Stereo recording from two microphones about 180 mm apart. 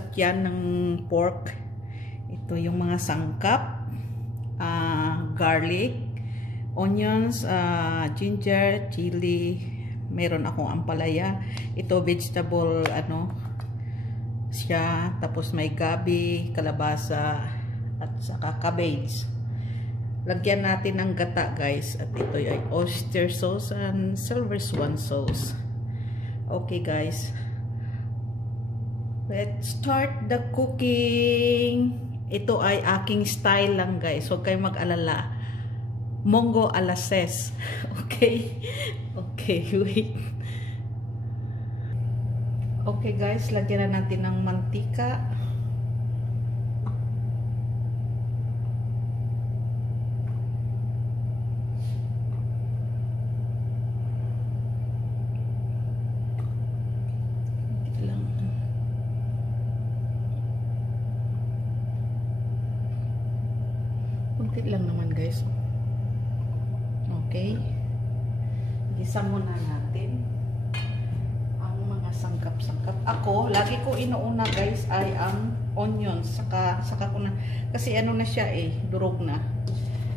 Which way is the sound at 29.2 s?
50° left (ahead or behind).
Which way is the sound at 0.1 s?
45° left (ahead or behind).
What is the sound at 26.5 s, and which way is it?
A woman's voice, 45° left (ahead or behind).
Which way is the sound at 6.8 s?
50° left (ahead or behind).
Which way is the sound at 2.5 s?
45° left (ahead or behind).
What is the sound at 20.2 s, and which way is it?
A woman's voice, 40° left (ahead or behind).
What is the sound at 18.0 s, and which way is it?
A woman's voice, 35° left (ahead or behind).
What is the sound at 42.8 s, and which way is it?
A woman's voice, 45° right (ahead or behind).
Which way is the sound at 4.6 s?
50° left (ahead or behind).